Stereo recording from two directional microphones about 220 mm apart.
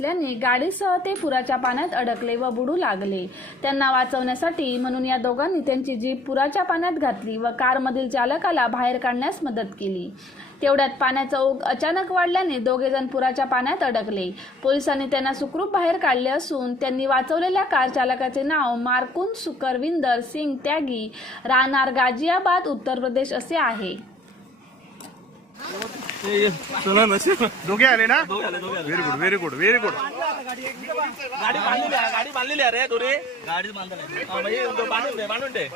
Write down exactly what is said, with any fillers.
असल्याने गाडीसह ते पुराच्या पाण्यात अडकले व बुडू लागले। त्यांना वाचवण्यासाठी म्हणून या दोघांनी त्यांची जीप पुराच्या पाण्यात घातली व कारमधील चालकाला बाहेर काढण्यास मदत केली। तेवढ्यात पाण्याचा ओघ अचानक वाढल्याने दोघे जण पुराच्या पाण्यात अडकले। पोलिसांनी त्यांना सुखरूप बाहेर काढले असून त्यांनी वाचवलेल्या कार चालकाचे नाव मार्कुंज करविंदर सिंग त्यागी, राहणार गाजियाबाद, उत्तर प्रदेश असे आहे। दोघे आले ना? Very good very good very good. गाडी बांधलेली आहे, गाडी बांधलेली आहे रे, गाडी बांधलेली आहे, बांधून दे बांधून दे।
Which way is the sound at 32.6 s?
10° right (ahead or behind).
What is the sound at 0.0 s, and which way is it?
A woman's voice, 10° left (ahead or behind).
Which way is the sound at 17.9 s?
5° left (ahead or behind).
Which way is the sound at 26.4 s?
15° right (ahead or behind).